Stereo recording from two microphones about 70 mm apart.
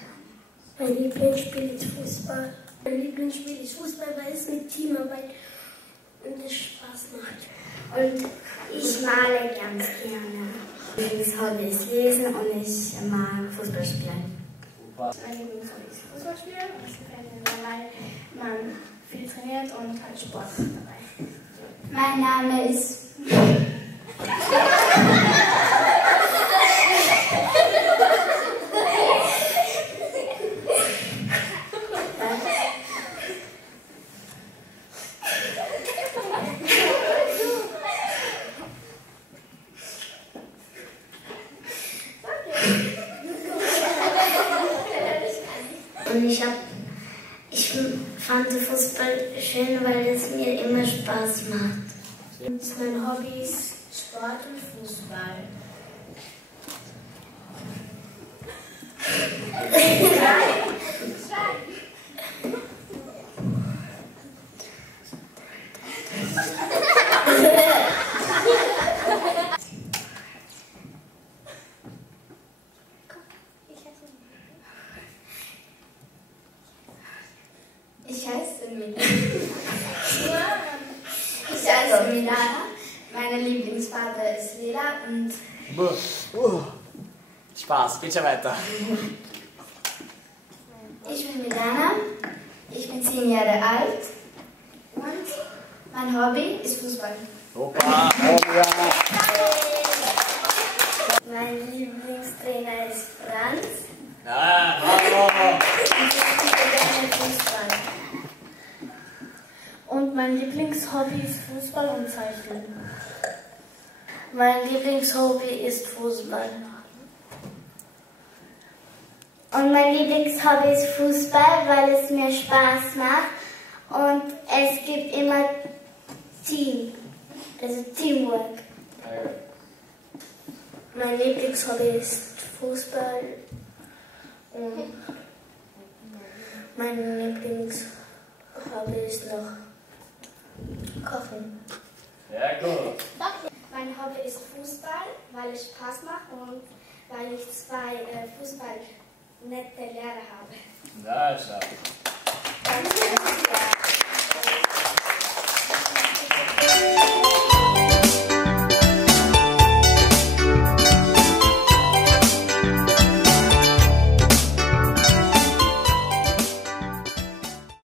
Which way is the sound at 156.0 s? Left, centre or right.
Right.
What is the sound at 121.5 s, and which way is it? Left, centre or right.
Child singing, right.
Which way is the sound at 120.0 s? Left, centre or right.
Left.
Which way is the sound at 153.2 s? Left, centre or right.
Right.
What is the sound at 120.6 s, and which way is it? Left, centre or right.
A woman's voice, left.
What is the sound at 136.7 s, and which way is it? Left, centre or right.
A woman's voice, left.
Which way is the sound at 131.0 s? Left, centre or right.
Left.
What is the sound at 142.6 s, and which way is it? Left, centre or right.
Speech, centre.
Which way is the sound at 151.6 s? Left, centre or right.
Centre.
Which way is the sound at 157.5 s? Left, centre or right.
Centre.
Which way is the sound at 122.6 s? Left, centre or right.
Left.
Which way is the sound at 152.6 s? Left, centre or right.
Centre.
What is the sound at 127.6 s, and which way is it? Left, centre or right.
A woman's voice, left.